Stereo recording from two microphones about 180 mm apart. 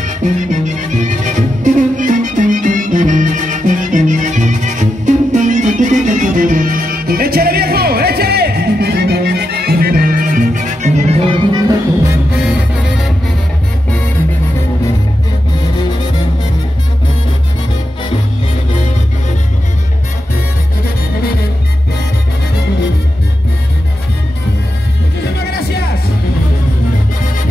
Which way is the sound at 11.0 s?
35° right (ahead or behind).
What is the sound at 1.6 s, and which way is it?
Music, 45° right (ahead or behind).